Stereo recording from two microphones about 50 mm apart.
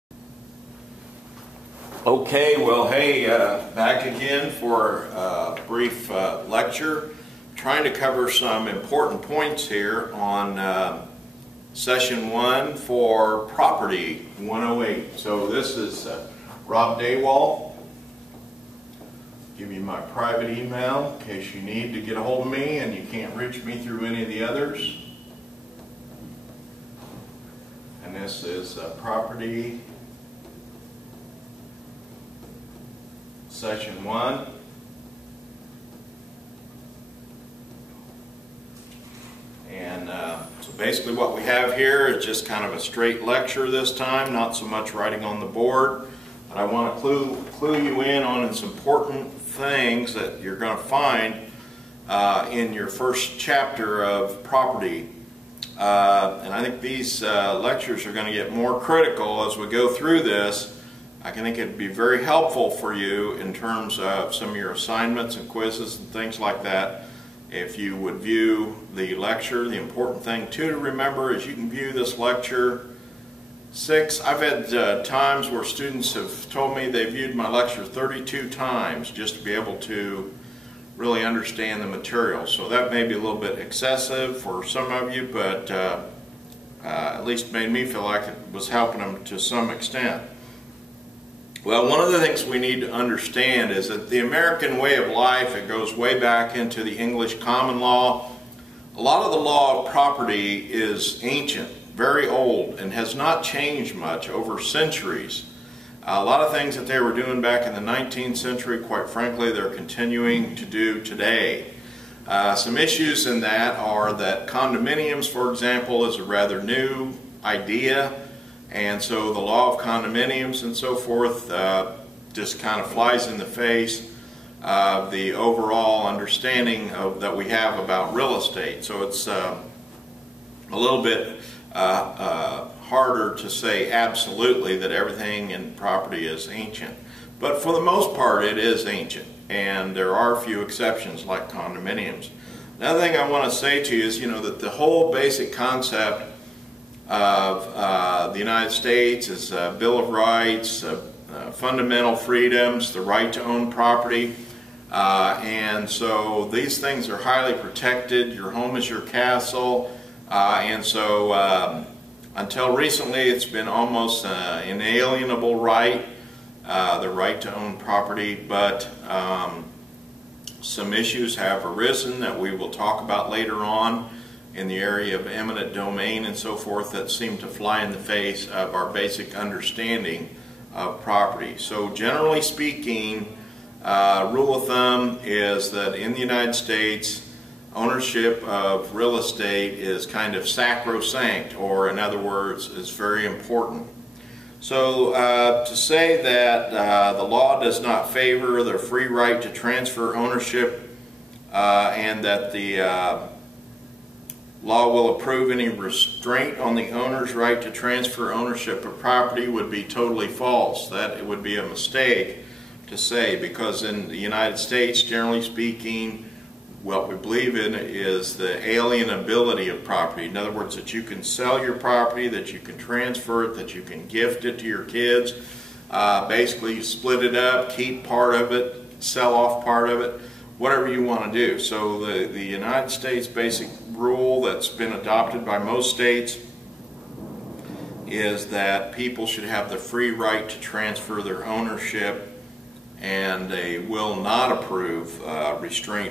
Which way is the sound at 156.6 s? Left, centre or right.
Centre.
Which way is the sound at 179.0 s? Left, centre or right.
Centre.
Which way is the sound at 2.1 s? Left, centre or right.
Right.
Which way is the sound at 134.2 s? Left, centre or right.
Centre.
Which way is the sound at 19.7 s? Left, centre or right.
Centre.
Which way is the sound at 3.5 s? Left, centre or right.
Centre.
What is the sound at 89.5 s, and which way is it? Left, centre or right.
A man's voice, centre.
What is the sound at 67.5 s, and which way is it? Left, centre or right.
Speech, centre.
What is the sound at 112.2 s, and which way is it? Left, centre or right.
Speech, centre.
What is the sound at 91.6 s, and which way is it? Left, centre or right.
A man's voice, centre.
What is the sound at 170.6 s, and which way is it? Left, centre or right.
Speech, centre.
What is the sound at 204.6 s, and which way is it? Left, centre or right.
Speech, centre.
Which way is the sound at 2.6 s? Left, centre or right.
Right.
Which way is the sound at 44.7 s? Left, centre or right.
Centre.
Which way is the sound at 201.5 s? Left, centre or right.
Centre.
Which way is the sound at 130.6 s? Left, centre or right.
Centre.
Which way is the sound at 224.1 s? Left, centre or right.
Centre.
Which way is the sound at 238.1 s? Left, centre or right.
Centre.